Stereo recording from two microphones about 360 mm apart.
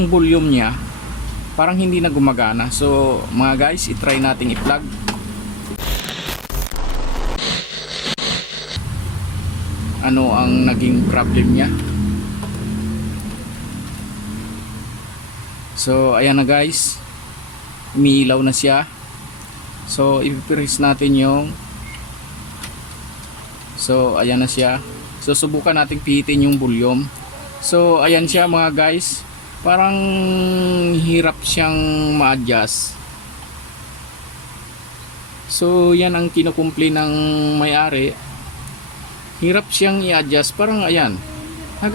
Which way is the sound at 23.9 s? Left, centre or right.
Left.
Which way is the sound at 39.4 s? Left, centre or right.
Left.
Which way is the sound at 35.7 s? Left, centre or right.
Left.